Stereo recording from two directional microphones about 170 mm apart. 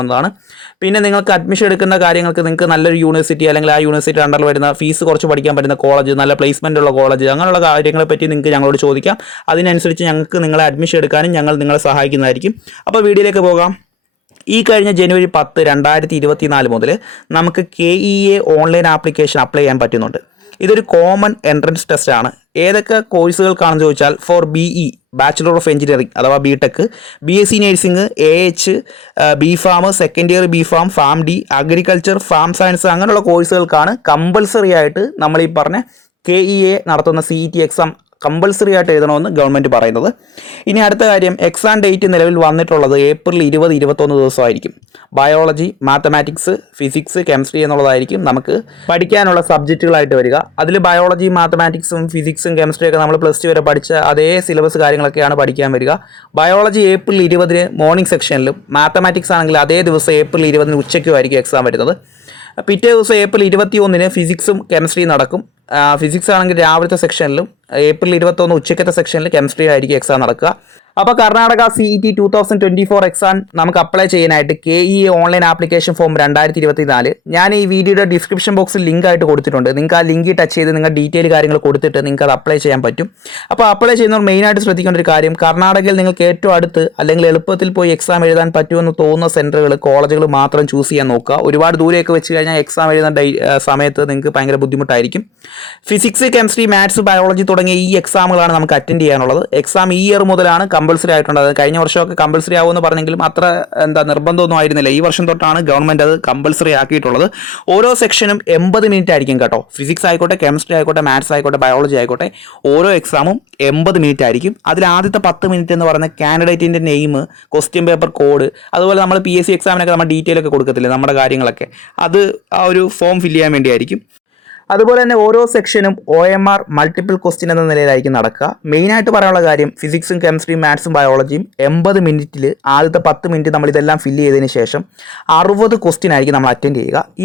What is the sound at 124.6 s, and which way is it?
Speech, 20° left (ahead or behind).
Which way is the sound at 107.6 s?
35° left (ahead or behind).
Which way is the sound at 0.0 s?
25° left (ahead or behind).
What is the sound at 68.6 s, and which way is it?
Speech, 25° left (ahead or behind).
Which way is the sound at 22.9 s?
25° left (ahead or behind).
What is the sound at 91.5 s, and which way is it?
Speech, 25° left (ahead or behind).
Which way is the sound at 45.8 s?
35° left (ahead or behind).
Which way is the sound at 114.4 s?
45° left (ahead or behind).